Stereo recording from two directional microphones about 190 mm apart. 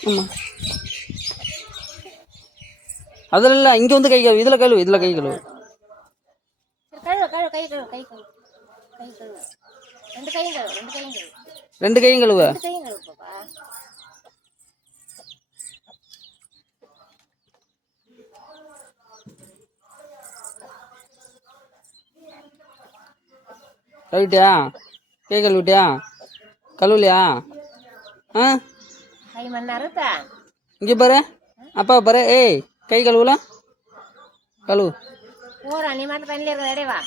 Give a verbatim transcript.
ஆமாம் அதில் இல்லை, இங்கே வந்து கை கழுவு, இதில் கழுவு, இதில் கை கழுவு. ரெண்டு கையும் கழுவு. கழுவிட்டியா? கை கழுவிட்டியா? கழுவலையா? ஆ இங்கே பாரு, அப்பா பாரு. ஏய் கை கழுவுலாம், கழுவு.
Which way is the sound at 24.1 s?
15° left (ahead or behind).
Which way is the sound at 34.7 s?
15° left (ahead or behind).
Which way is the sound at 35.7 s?
10° right (ahead or behind).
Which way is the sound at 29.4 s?
10° right (ahead or behind).